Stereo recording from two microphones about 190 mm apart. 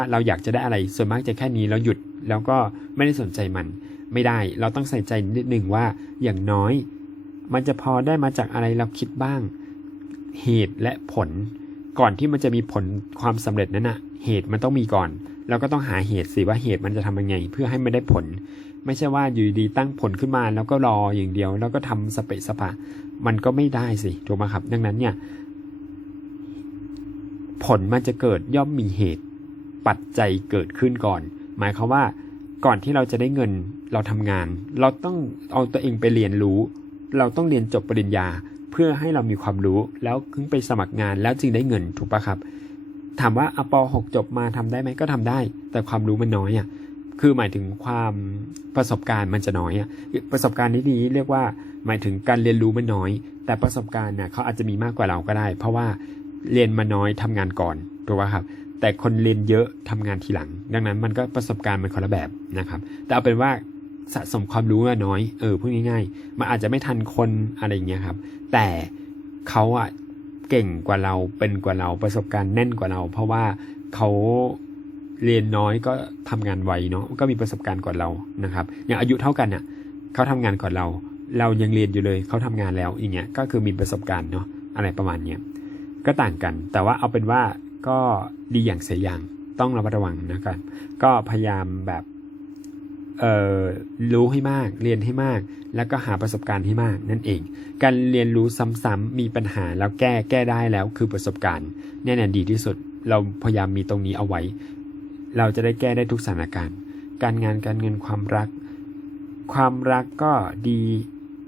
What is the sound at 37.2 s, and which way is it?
A man's voice, 25° right (ahead or behind).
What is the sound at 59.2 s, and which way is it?
Speech, 15° right (ahead or behind).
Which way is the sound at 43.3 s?
15° right (ahead or behind).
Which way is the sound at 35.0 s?
15° right (ahead or behind).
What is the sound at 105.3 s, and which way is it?
Speech, 10° right (ahead or behind).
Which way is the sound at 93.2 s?
10° right (ahead or behind).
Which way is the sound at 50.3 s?
15° right (ahead or behind).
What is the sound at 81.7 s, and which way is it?
A man's voice, 5° left (ahead or behind).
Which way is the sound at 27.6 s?
10° right (ahead or behind).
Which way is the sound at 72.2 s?
5° right (ahead or behind).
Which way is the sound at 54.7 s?
Centre (ahead or behind).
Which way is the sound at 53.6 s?
25° right (ahead or behind).